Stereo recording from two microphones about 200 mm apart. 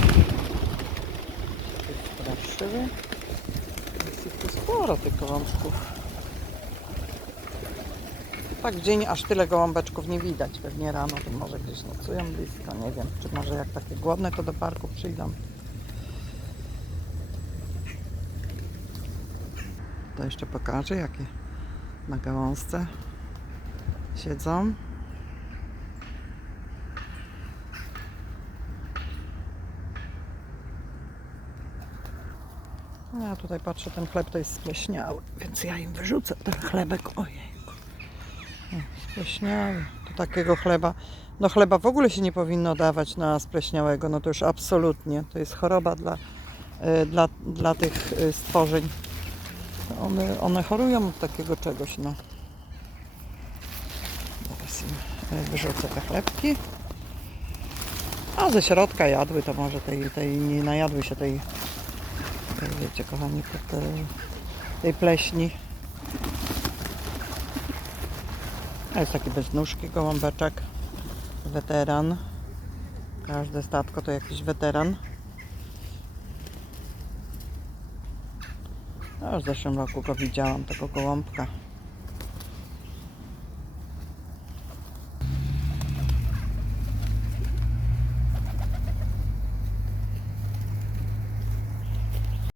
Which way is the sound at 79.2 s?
5° left (ahead or behind).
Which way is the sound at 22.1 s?
Centre (ahead or behind).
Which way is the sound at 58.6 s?
5° right (ahead or behind).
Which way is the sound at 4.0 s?
60° left (ahead or behind).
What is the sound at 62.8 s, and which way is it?
Speech, 10° right (ahead or behind).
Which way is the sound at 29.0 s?
55° right (ahead or behind).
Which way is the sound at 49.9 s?
10° right (ahead or behind).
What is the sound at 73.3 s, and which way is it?
Speech, 10° left (ahead or behind).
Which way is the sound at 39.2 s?
Centre (ahead or behind).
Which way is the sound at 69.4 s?
Centre (ahead or behind).